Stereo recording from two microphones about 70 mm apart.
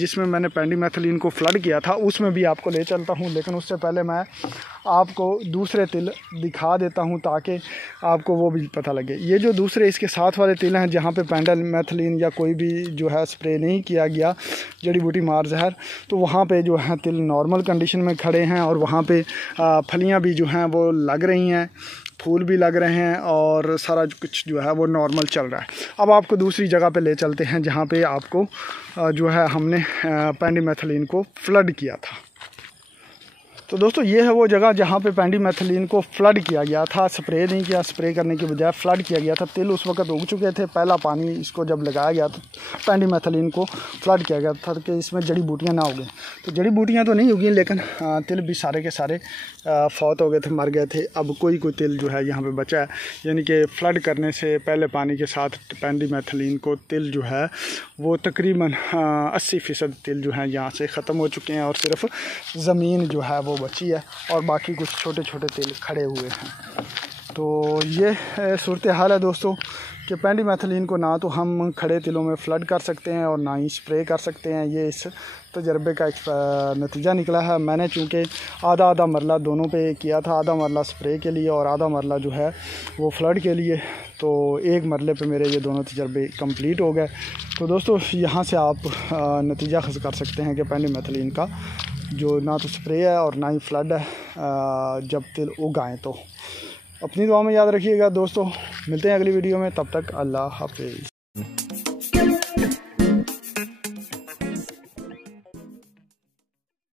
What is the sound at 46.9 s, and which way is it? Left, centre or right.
Speech, right.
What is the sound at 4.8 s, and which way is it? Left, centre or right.
Speech, centre.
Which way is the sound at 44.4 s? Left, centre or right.
Centre.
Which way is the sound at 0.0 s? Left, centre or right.
Centre.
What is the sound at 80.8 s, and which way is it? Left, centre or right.
Speech, right.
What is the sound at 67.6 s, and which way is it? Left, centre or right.
Speech, right.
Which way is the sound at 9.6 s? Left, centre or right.
Right.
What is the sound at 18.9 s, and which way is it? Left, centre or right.
Speech, right.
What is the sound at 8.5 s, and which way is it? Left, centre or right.
Speech, right.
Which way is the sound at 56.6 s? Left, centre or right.
Centre.